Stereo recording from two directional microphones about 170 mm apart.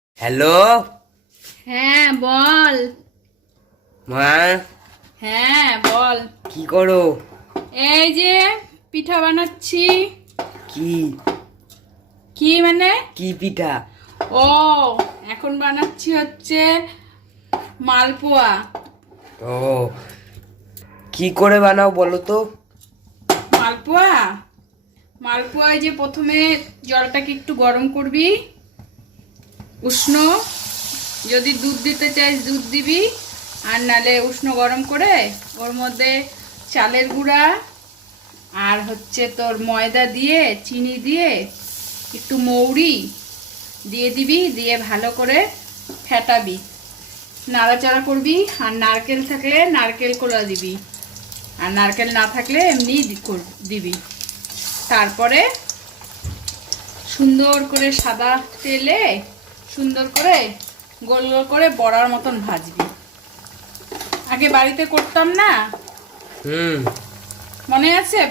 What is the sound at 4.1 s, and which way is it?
Speech, centre (ahead or behind).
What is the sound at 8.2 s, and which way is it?
Child singing, 85° right.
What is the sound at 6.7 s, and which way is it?
Speech, 5° right (ahead or behind).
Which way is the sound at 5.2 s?
90° right.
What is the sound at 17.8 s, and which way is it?
Speech, 90° right.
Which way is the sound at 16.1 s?
90° right.